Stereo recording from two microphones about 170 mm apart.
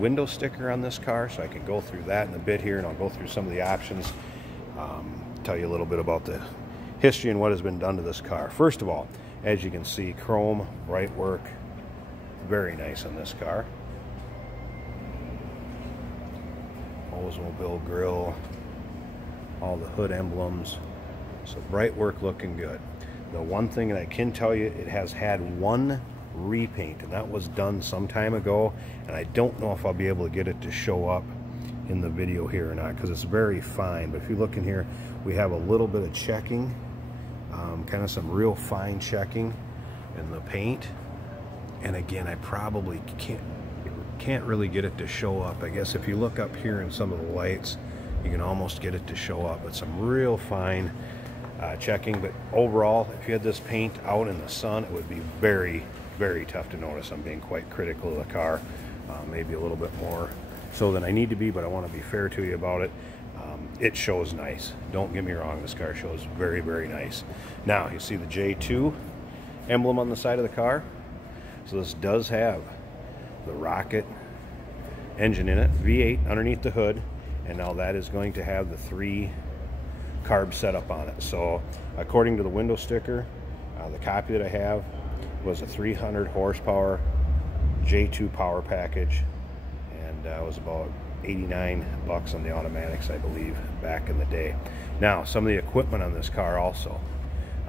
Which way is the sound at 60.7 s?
15° left (ahead or behind).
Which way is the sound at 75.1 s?
5° left (ahead or behind).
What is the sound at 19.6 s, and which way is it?
Speech, 15° left (ahead or behind).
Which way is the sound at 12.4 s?
10° left (ahead or behind).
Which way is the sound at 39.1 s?
20° right (ahead or behind).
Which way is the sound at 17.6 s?
5° left (ahead or behind).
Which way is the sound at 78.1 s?
10° left (ahead or behind).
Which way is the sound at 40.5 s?
Centre (ahead or behind).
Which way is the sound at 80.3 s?
15° left (ahead or behind).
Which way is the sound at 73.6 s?
10° left (ahead or behind).